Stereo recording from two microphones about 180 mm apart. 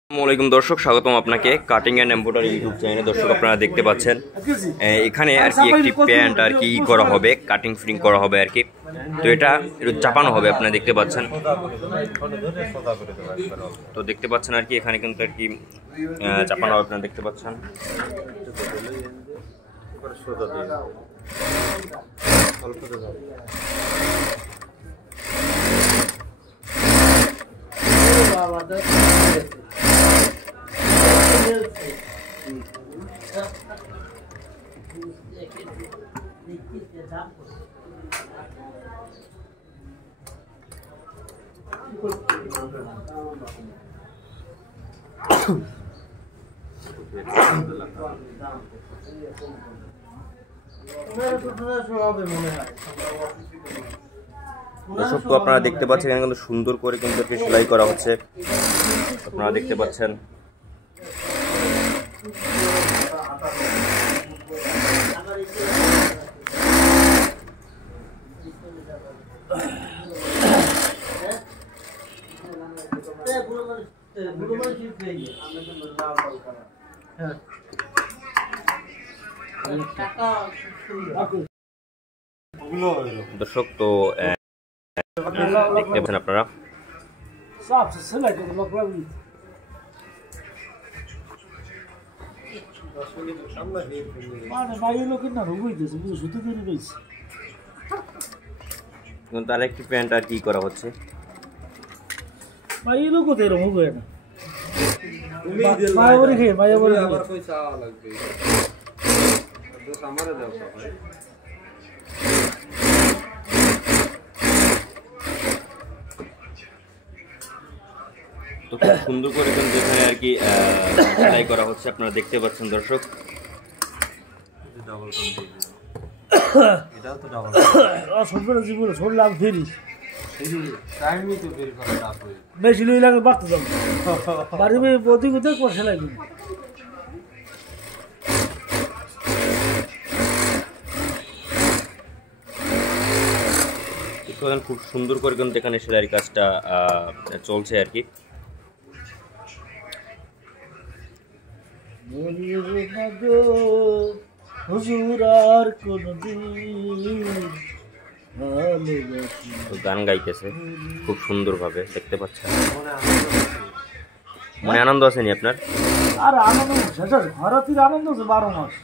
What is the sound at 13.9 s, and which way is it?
Speech, 10° left (ahead or behind).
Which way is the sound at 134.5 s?
60° right (ahead or behind).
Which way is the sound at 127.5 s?
55° right (ahead or behind).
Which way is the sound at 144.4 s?
25° left (ahead or behind).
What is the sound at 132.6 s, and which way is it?
Speech, 60° right (ahead or behind).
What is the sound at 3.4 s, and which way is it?
Speech, 10° left (ahead or behind).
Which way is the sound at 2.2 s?
25° left (ahead or behind).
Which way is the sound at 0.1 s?
10° left (ahead or behind).